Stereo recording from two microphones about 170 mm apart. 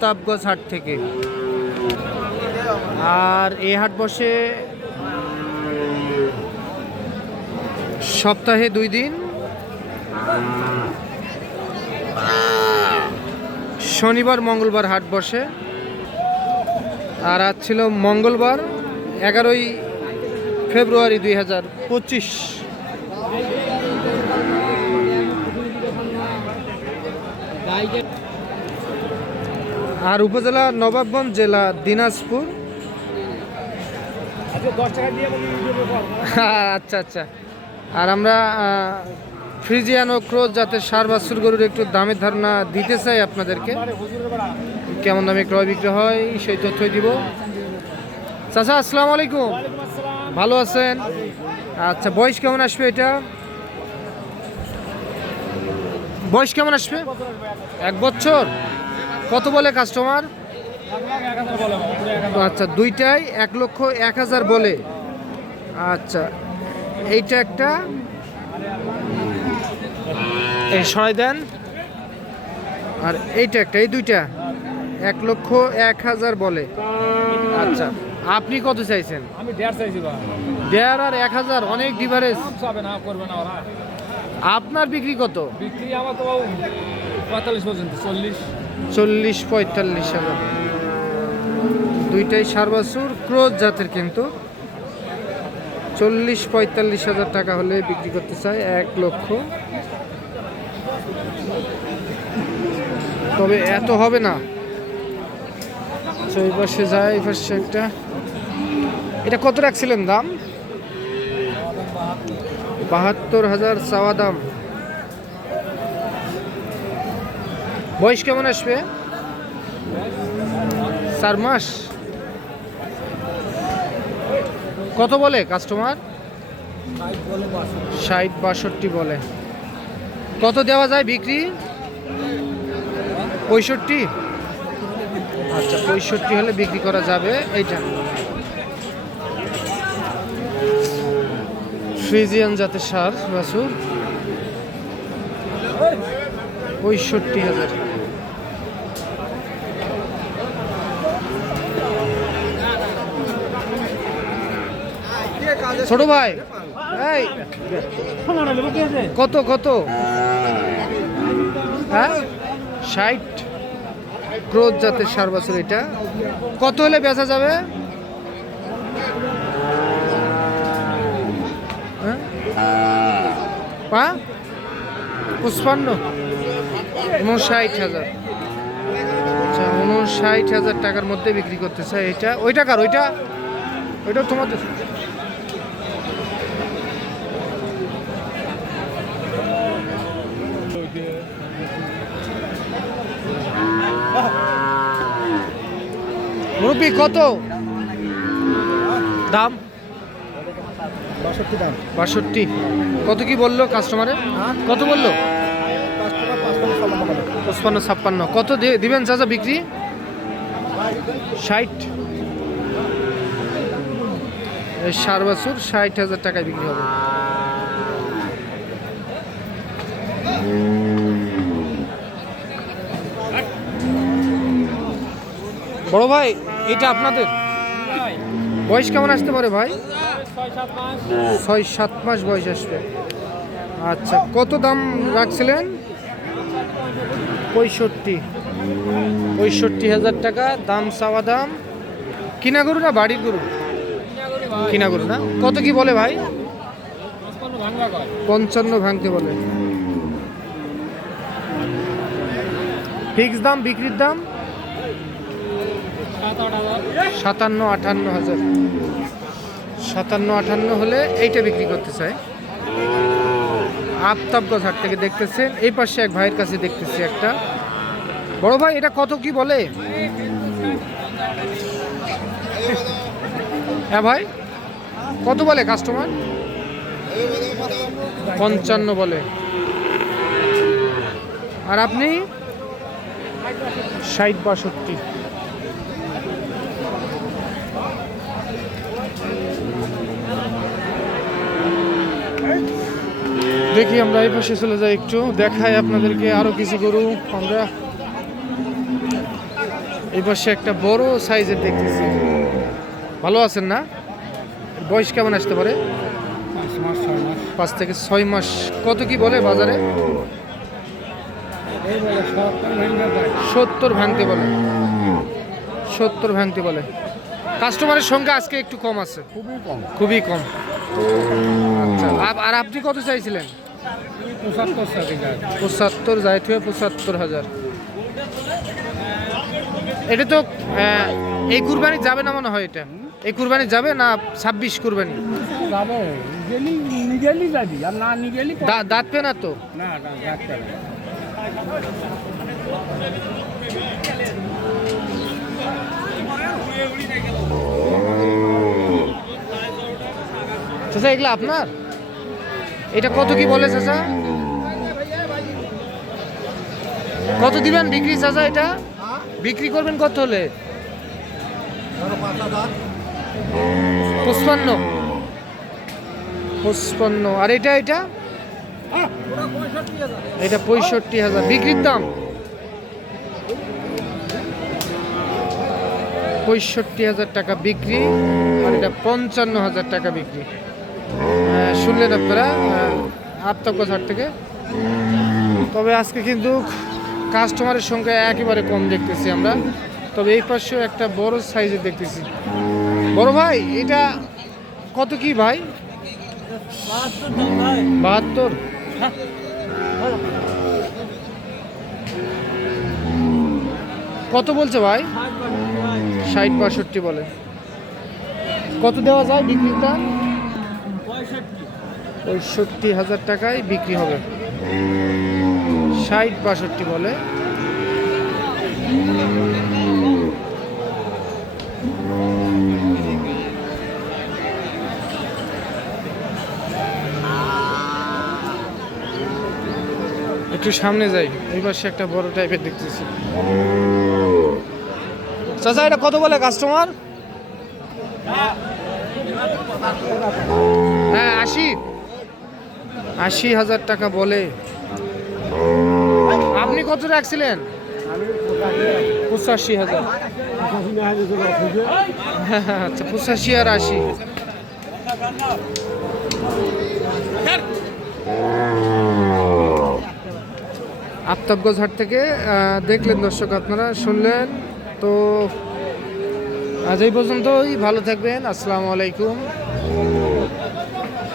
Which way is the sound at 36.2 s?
10° left (ahead or behind).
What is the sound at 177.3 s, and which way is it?
Speech, 5° right (ahead or behind).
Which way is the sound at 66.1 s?
20° left (ahead or behind).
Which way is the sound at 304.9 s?
10° right (ahead or behind).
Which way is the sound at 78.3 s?
5° left (ahead or behind).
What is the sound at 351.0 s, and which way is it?
Speech, 5° left (ahead or behind).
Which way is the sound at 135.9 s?
5° left (ahead or behind).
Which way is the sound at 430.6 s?
10° right (ahead or behind).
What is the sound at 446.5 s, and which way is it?
Speech, 5° left (ahead or behind).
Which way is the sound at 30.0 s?
15° left (ahead or behind).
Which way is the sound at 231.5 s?
15° left (ahead or behind).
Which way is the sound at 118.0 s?
10° left (ahead or behind).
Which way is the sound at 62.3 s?
15° left (ahead or behind).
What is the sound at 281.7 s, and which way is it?
Speech, 10° left (ahead or behind).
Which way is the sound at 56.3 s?
10° left (ahead or behind).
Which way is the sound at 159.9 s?
70° right (ahead or behind).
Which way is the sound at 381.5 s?
Centre (ahead or behind).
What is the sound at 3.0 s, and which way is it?
A man's voice, 15° left (ahead or behind).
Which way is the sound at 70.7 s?
Centre (ahead or behind).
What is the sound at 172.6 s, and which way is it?
Livestock, 70° right (ahead or behind).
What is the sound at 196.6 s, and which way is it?
Speech, centre (ahead or behind).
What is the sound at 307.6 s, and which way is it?
Speech, 5° left (ahead or behind).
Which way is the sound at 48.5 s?
10° left (ahead or behind).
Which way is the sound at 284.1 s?
10° left (ahead or behind).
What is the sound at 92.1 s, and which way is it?
Speech, 10° left (ahead or behind).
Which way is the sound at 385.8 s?
10° right (ahead or behind).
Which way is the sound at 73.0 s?
10° left (ahead or behind).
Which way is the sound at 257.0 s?
5° left (ahead or behind).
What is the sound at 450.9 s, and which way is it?
Speech, 40° left (ahead or behind).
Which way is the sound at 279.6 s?
40° left (ahead or behind).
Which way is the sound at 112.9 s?
10° left (ahead or behind).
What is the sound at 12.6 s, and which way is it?
Livestock, 30° right (ahead or behind).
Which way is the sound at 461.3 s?
10° left (ahead or behind).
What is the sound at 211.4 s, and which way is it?
Speech, 10° left (ahead or behind).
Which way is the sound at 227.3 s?
55° right (ahead or behind).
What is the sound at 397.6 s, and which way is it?
Speech, 20° left (ahead or behind).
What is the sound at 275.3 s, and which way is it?
Speech, centre (ahead or behind).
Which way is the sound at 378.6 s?
5° left (ahead or behind).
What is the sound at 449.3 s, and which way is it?
Speech, 15° left (ahead or behind).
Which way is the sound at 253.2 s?
10° left (ahead or behind).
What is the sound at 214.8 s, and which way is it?
Speech, 10° left (ahead or behind).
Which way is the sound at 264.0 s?
Centre (ahead or behind).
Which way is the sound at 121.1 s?
10° left (ahead or behind).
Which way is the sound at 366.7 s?
Centre (ahead or behind).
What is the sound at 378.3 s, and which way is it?
Cattle, 10° right (ahead or behind).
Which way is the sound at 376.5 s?
5° left (ahead or behind).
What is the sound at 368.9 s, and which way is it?
Speech, 75° right (ahead or behind).